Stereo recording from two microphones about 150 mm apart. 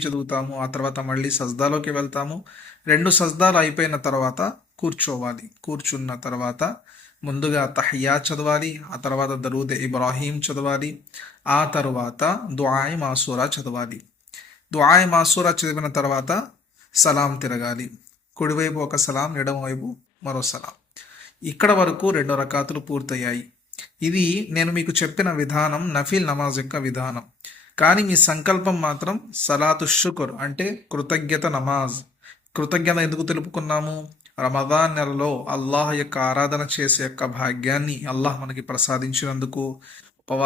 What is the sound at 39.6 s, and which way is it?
Speech, 10° right (ahead or behind).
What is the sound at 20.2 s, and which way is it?
A man's voice, 20° left (ahead or behind).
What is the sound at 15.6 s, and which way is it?
Speech, 20° left (ahead or behind).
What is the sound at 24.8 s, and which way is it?
A man's voice, 15° left (ahead or behind).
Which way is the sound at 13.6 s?
25° left (ahead or behind).